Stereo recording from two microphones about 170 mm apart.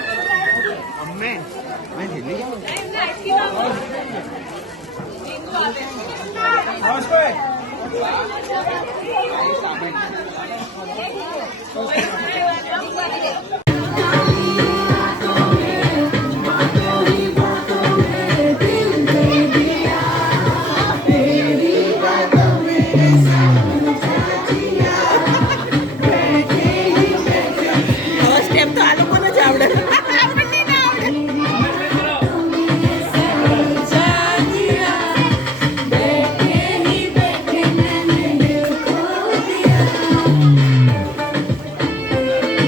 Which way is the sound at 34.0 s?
30° left (ahead or behind).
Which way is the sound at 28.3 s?
80° left.